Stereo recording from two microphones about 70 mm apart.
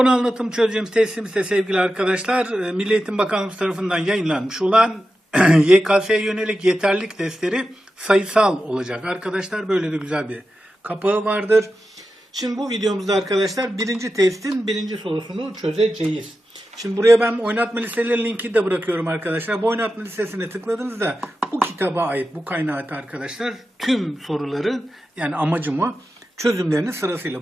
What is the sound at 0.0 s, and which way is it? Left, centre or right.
Speech, centre.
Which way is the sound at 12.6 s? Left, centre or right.
Right.